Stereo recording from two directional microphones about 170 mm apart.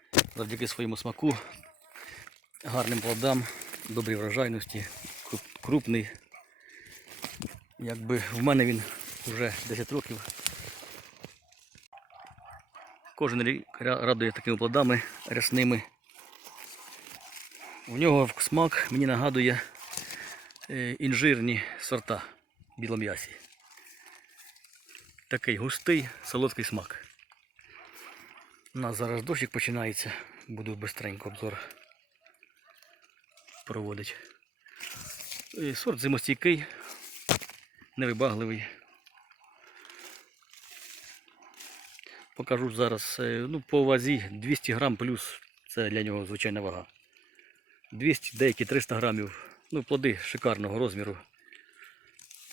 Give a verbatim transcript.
завдяки своєму смаку, гарним плодам, добрій врожайності, крупний. Якби в мене він вже десять років. Кожен рік радує такими плодами рясними. У нього смак мені нагадує інжирні сорта білом'ясі. Такий густий, солодкий смак. У нас зараз дощик починається, буду швидко обзор проводити. І сорт зимостійкий, невибагливий. Покажу зараз, ну, по вазі двісті грам плюс, це для нього звичайна вага. двісті, деякі триста грамів, ну, плоди шикарного розміру.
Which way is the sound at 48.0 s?
10° right (ahead or behind).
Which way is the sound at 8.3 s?
10° right (ahead or behind).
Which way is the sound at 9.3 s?
5° right (ahead or behind).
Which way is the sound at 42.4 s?
5° right (ahead or behind).